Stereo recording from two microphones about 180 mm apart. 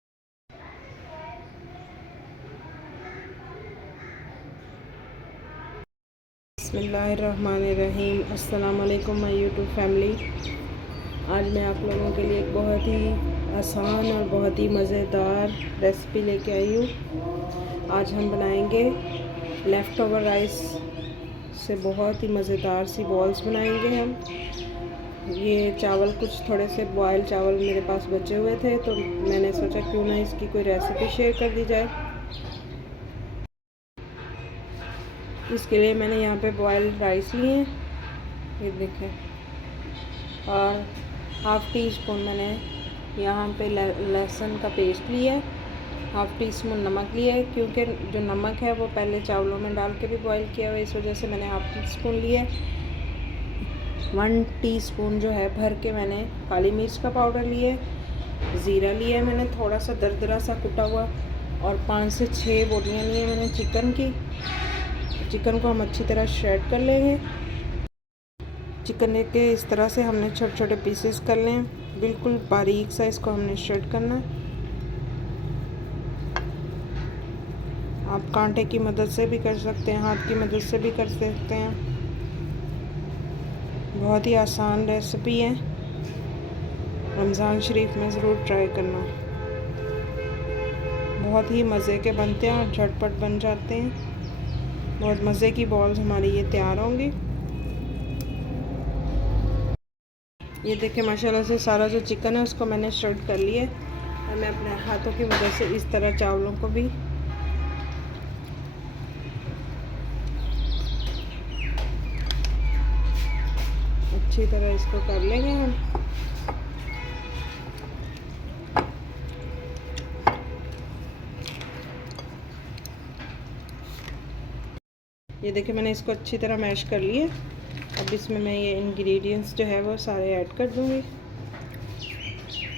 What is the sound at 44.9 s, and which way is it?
Speech, 25° left (ahead or behind).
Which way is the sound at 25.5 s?
35° left (ahead or behind).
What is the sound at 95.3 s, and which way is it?
Speech, 40° left (ahead or behind).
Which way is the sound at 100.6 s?
40° left (ahead or behind).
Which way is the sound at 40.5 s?
30° left (ahead or behind).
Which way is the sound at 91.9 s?
45° left (ahead or behind).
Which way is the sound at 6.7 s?
25° left (ahead or behind).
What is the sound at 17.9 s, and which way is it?
Speech, 35° left (ahead or behind).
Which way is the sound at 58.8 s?
35° left (ahead or behind).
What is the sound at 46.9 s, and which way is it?
Speech, 25° left (ahead or behind).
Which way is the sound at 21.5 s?
35° left (ahead or behind).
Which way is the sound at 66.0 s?
25° left (ahead or behind).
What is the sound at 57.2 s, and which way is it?
Speech, 30° left (ahead or behind).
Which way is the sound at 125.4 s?
40° left (ahead or behind).